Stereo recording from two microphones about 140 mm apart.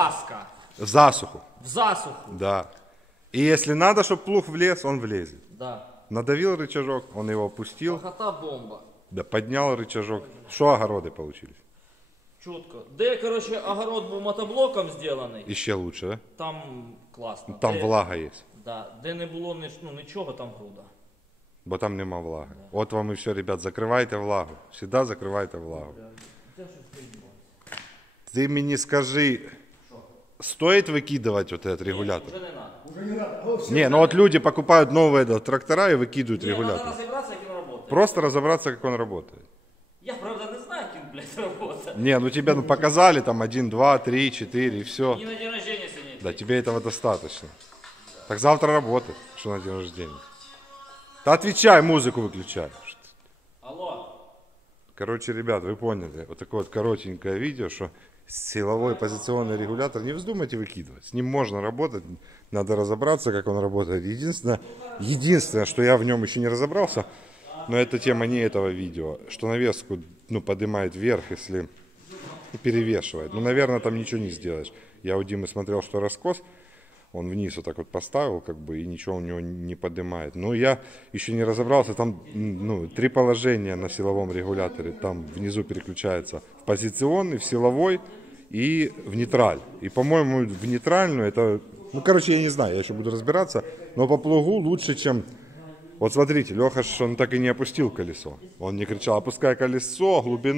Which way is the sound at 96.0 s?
20° right (ahead or behind).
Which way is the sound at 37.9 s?
15° right (ahead or behind).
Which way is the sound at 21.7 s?
10° right (ahead or behind).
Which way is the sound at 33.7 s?
10° right (ahead or behind).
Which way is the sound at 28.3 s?
25° right (ahead or behind).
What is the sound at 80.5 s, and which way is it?
A man's voice, 10° right (ahead or behind).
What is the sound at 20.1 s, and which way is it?
Speech, 15° right (ahead or behind).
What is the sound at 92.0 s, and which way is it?
A man's voice, 35° right (ahead or behind).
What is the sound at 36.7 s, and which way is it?
A man's voice, 20° left (ahead or behind).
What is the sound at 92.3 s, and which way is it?
A man's voice, 50° right (ahead or behind).